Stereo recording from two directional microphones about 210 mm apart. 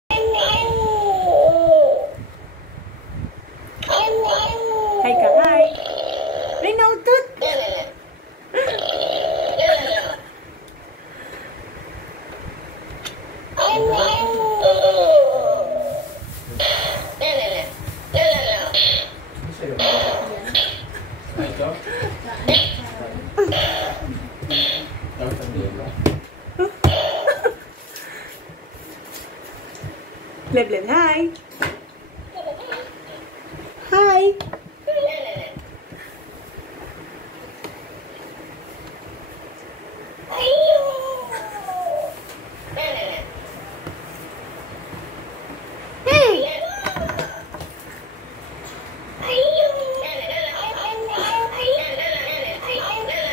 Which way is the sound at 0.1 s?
25° right (ahead or behind).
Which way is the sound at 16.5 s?
20° right (ahead or behind).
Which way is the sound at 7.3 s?
15° right (ahead or behind).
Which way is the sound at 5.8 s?
20° right (ahead or behind).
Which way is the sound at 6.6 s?
35° right (ahead or behind).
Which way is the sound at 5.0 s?
40° right (ahead or behind).